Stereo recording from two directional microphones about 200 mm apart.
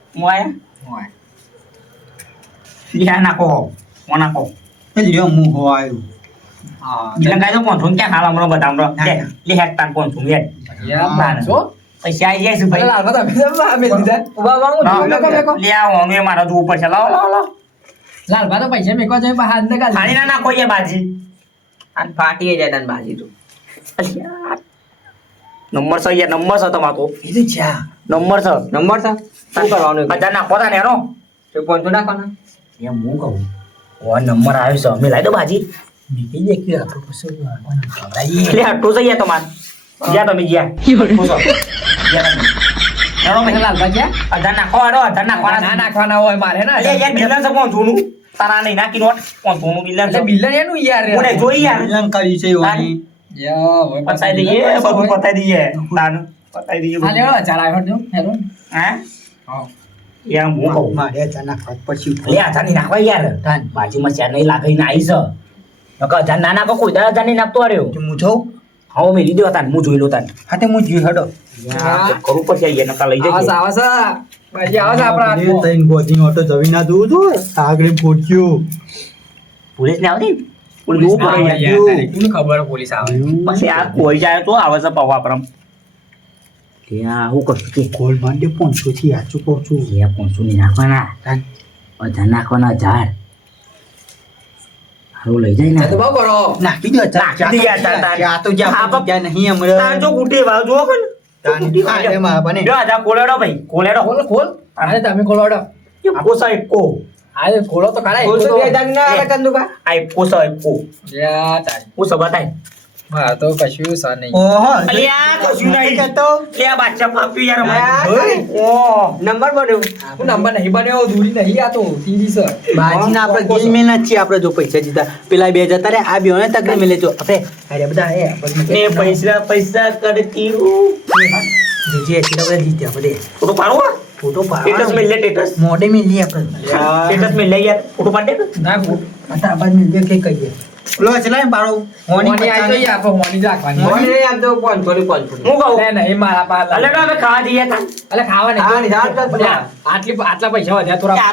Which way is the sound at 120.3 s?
15° left (ahead or behind).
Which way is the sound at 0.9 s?
10° left (ahead or behind).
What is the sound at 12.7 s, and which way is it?
Speech, 15° left (ahead or behind).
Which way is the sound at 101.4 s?
5° left (ahead or behind).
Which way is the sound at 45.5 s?
10° left (ahead or behind).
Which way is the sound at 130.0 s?
Centre (ahead or behind).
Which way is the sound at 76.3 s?
15° right (ahead or behind).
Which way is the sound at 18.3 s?
25° left (ahead or behind).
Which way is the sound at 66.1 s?
15° right (ahead or behind).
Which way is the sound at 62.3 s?
20° right (ahead or behind).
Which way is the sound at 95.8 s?
35° left (ahead or behind).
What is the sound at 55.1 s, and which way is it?
Speech, centre (ahead or behind).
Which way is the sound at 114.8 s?
30° right (ahead or behind).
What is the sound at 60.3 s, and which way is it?
Speech, 5° right (ahead or behind).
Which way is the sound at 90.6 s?
Centre (ahead or behind).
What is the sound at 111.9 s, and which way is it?
Speech, 10° right (ahead or behind).